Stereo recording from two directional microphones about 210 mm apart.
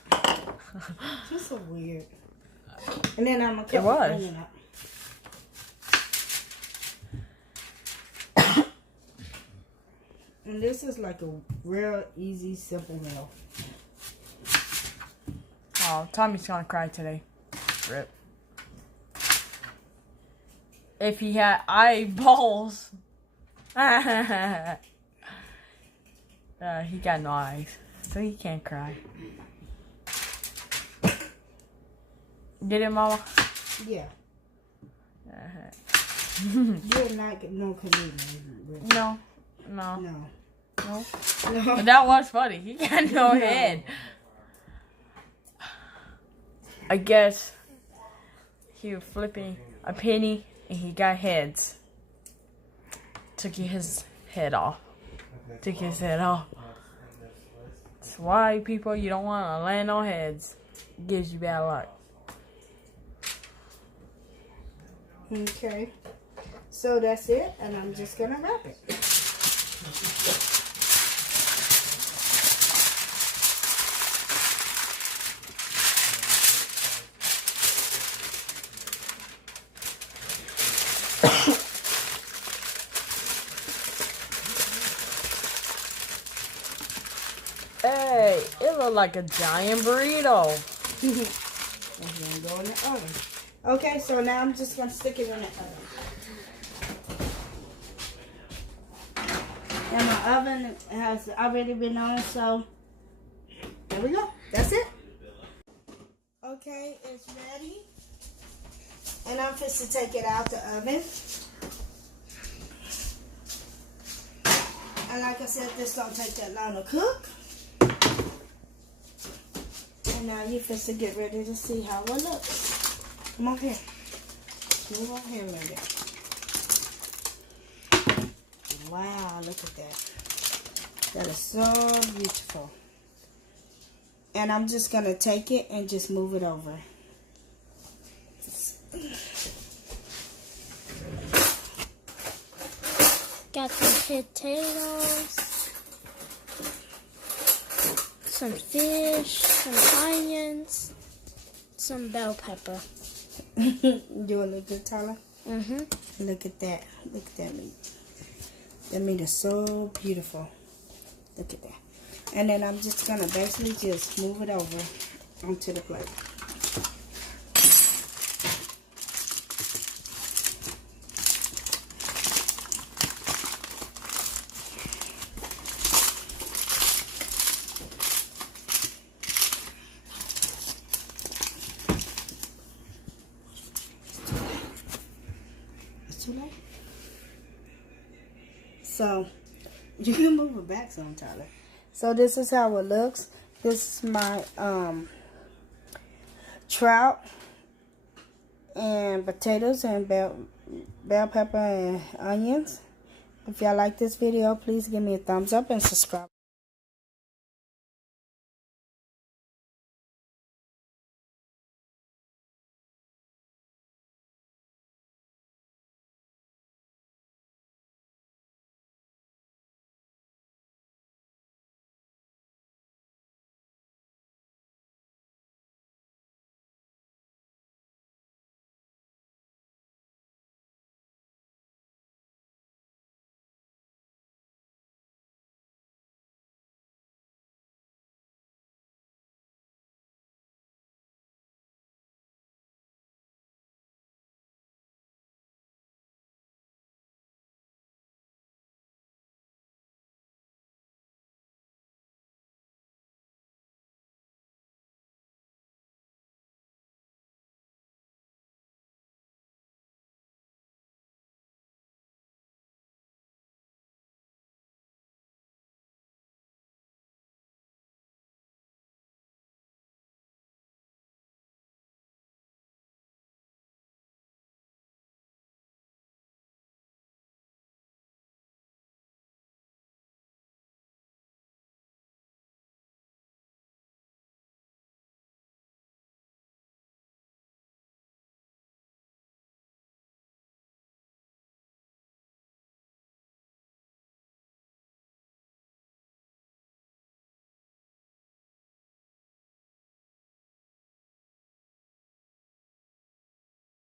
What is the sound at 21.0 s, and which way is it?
A woman's voice, 10° left (ahead or behind).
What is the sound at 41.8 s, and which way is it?
A woman's voice, centre (ahead or behind).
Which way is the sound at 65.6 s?
45° left (ahead or behind).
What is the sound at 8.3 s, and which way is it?
Cough, 15° left (ahead or behind).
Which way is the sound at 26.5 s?
5° left (ahead or behind).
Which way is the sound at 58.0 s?
10° left (ahead or behind).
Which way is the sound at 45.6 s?
5° right (ahead or behind).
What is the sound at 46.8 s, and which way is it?
Speech, 10° left (ahead or behind).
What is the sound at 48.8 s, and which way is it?
Speech, 5° left (ahead or behind).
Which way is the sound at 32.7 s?
10° left (ahead or behind).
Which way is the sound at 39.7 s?
10° left (ahead or behind).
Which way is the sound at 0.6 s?
Centre (ahead or behind).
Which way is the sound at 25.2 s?
5° left (ahead or behind).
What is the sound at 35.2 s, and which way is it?
Speech, 10° left (ahead or behind).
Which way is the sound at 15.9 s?
10° left (ahead or behind).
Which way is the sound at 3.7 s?
10° left (ahead or behind).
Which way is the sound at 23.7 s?
10° left (ahead or behind).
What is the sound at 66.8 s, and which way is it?
Speech, 45° left (ahead or behind).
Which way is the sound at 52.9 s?
5° left (ahead or behind).